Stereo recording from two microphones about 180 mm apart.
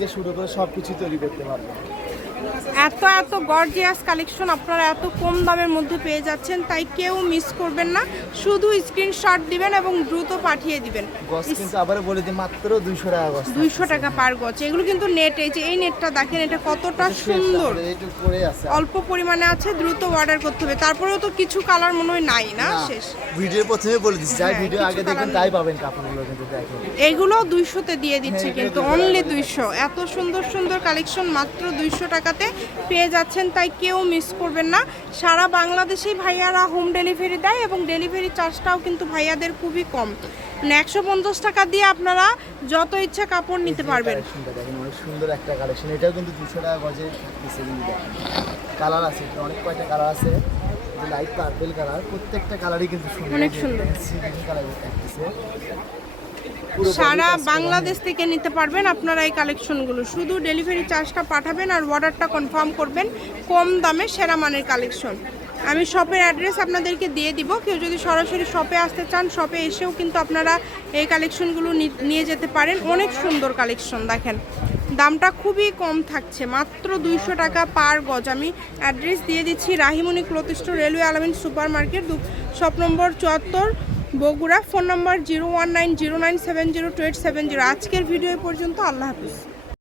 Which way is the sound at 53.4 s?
Centre (ahead or behind).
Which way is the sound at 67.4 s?
Centre (ahead or behind).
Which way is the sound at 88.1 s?
15° left (ahead or behind).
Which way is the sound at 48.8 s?
25° right (ahead or behind).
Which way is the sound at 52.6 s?
15° right (ahead or behind).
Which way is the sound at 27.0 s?
Centre (ahead or behind).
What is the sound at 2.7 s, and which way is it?
Speech, 10° right (ahead or behind).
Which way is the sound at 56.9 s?
Centre (ahead or behind).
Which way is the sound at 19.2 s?
10° left (ahead or behind).